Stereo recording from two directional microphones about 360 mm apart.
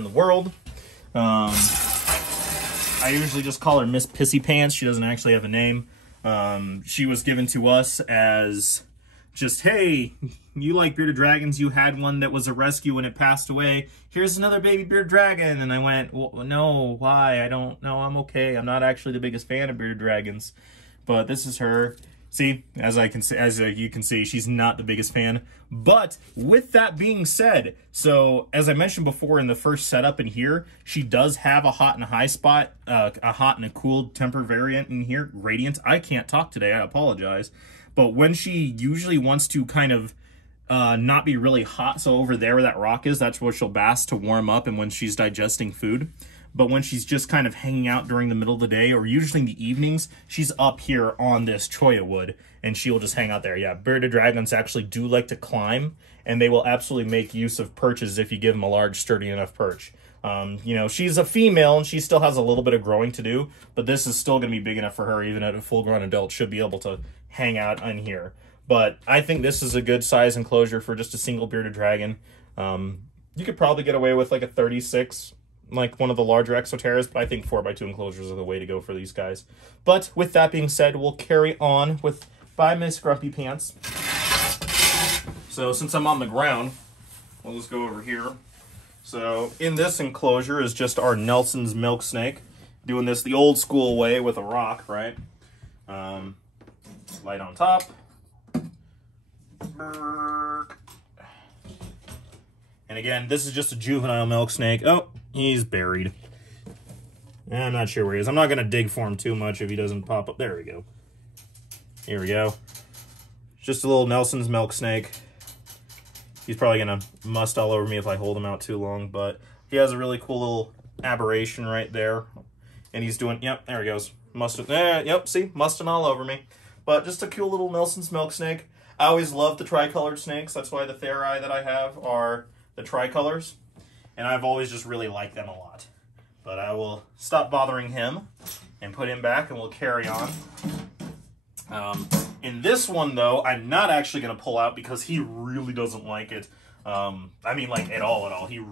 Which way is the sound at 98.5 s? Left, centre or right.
Centre.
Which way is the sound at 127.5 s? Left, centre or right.
Centre.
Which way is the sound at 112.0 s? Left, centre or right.
Centre.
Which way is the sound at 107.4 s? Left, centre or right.
Centre.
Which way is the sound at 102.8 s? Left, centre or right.
Centre.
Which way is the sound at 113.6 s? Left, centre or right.
Centre.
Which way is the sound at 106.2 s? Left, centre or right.
Centre.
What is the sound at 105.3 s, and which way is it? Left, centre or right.
Speech, centre.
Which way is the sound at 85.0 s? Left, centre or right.
Centre.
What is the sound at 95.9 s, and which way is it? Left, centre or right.
Cutlery, centre.